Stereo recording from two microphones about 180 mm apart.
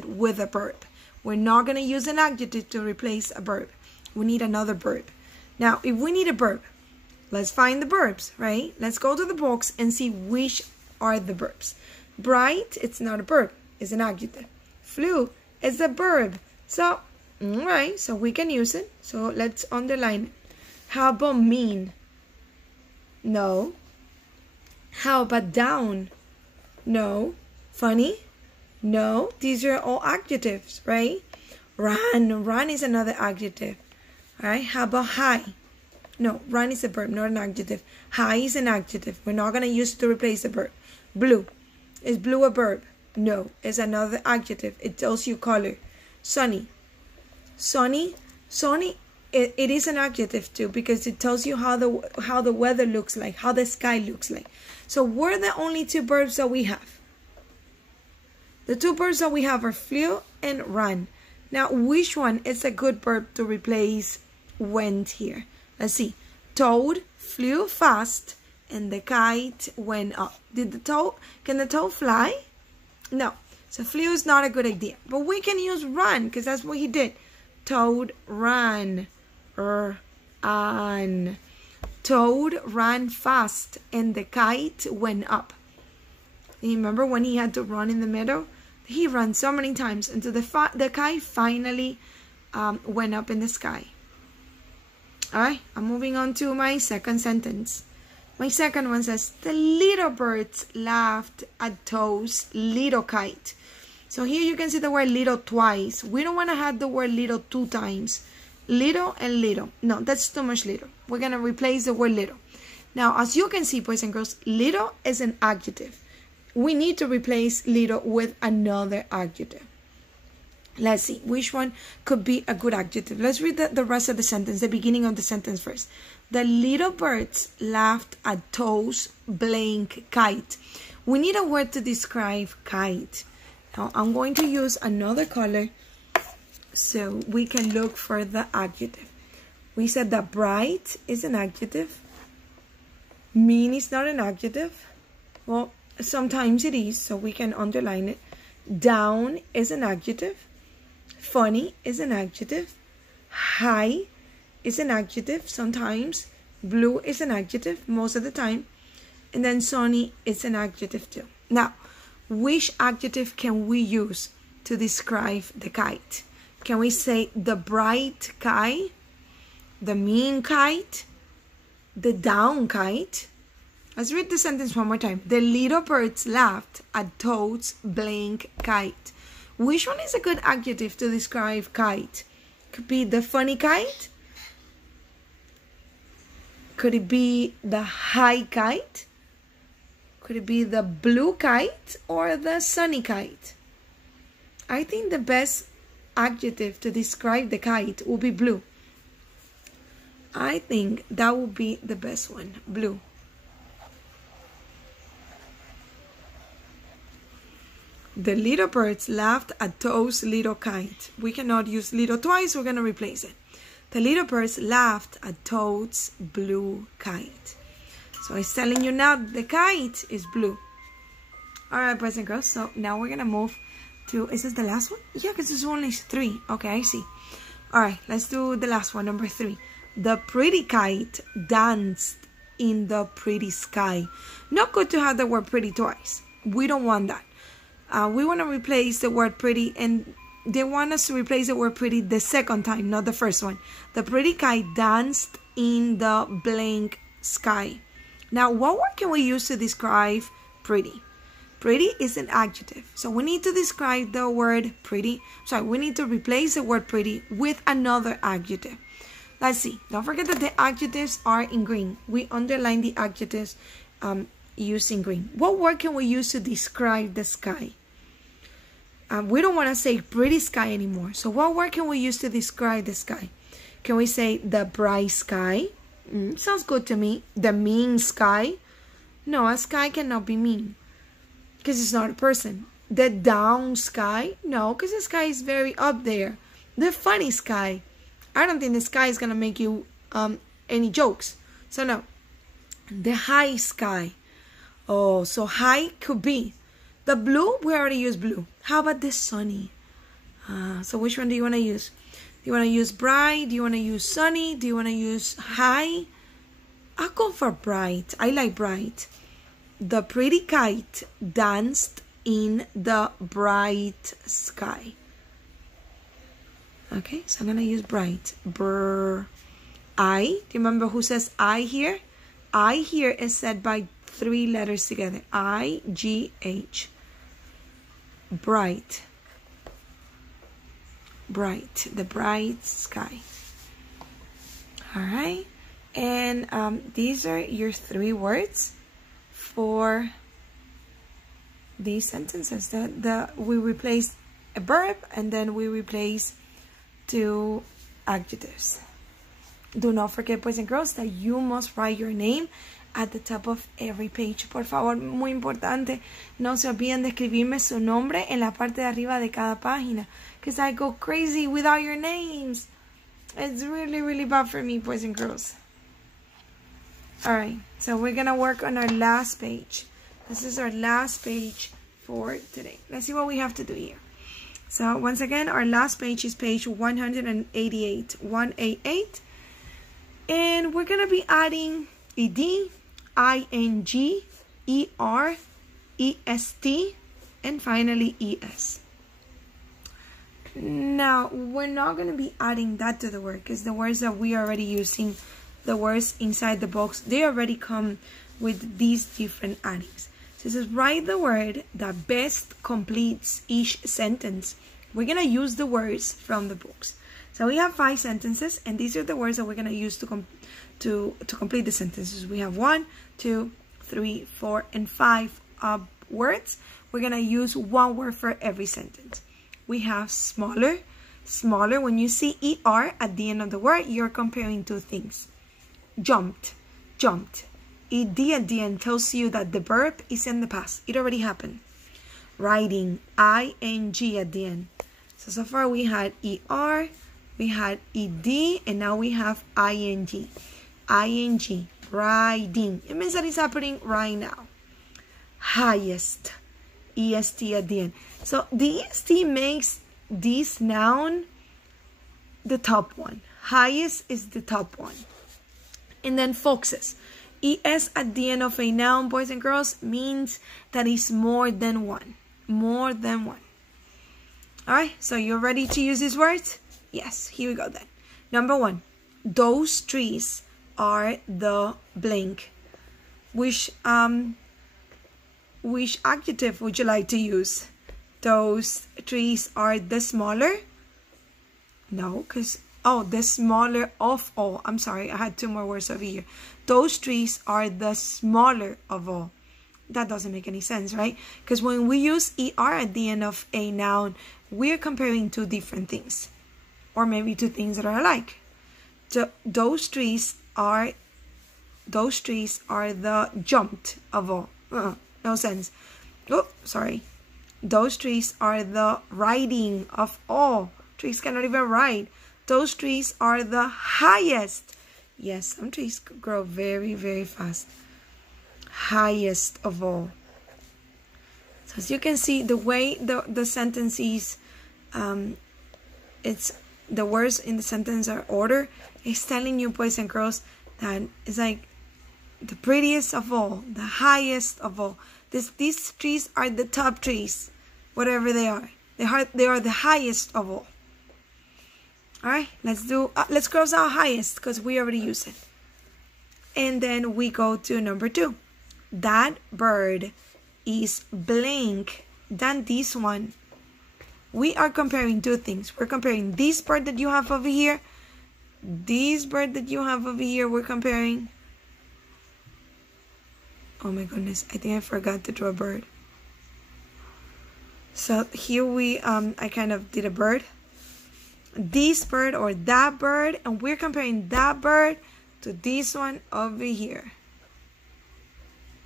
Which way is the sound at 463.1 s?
5° left (ahead or behind).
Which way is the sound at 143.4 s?
5° right (ahead or behind).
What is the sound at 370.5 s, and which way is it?
Speech, centre (ahead or behind).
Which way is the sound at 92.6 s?
5° right (ahead or behind).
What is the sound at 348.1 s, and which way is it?
A woman's voice, 10° right (ahead or behind).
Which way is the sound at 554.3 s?
Centre (ahead or behind).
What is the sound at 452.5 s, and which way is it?
A woman's voice, 5° left (ahead or behind).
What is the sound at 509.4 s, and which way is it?
A woman's voice, 5° left (ahead or behind).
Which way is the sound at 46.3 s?
Centre (ahead or behind).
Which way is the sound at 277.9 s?
Centre (ahead or behind).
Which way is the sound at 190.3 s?
Centre (ahead or behind).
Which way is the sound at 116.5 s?
Centre (ahead or behind).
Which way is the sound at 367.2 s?
5° right (ahead or behind).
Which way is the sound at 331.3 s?
5° right (ahead or behind).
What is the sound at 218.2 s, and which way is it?
Speech, centre (ahead or behind).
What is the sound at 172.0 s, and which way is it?
Speech, centre (ahead or behind).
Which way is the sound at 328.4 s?
5° right (ahead or behind).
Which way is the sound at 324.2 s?
5° right (ahead or behind).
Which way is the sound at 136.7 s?
10° right (ahead or behind).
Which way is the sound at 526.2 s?
Centre (ahead or behind).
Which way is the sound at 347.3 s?
10° right (ahead or behind).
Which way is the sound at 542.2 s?
5° left (ahead or behind).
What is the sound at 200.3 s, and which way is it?
Speech, centre (ahead or behind).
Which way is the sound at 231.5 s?
Centre (ahead or behind).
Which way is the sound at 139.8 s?
10° right (ahead or behind).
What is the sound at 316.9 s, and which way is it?
A woman's voice, 5° right (ahead or behind).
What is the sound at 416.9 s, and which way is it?
A woman's voice, 10° left (ahead or behind).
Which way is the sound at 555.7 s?
Centre (ahead or behind).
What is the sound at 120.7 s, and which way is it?
Speech, 5° right (ahead or behind).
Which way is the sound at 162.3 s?
5° left (ahead or behind).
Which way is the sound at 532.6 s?
Centre (ahead or behind).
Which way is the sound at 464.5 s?
5° left (ahead or behind).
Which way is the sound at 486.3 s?
5° left (ahead or behind).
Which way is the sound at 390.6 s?
10° left (ahead or behind).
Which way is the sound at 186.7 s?
Centre (ahead or behind).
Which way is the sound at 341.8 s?
10° right (ahead or behind).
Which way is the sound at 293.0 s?
Centre (ahead or behind).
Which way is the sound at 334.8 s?
10° right (ahead or behind).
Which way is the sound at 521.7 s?
Centre (ahead or behind).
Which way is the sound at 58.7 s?
Centre (ahead or behind).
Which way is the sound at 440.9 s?
5° left (ahead or behind).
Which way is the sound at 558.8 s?
Centre (ahead or behind).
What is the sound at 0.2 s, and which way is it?
A woman's voice, centre (ahead or behind).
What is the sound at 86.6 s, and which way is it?
Speech, 5° right (ahead or behind).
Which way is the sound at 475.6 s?
5° left (ahead or behind).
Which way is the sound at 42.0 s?
Centre (ahead or behind).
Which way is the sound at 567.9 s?
Centre (ahead or behind).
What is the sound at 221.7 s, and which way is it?
Speech, 5° right (ahead or behind).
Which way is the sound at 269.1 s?
Centre (ahead or behind).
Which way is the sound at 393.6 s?
5° left (ahead or behind).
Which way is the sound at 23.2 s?
5° right (ahead or behind).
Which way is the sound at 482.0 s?
5° left (ahead or behind).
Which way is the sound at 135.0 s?
35° right (ahead or behind).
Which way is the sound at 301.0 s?
5° left (ahead or behind).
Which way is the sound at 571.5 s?
Centre (ahead or behind).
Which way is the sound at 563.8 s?
Centre (ahead or behind).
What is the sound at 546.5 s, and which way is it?
A woman's voice, 5° left (ahead or behind).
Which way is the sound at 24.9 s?
Centre (ahead or behind).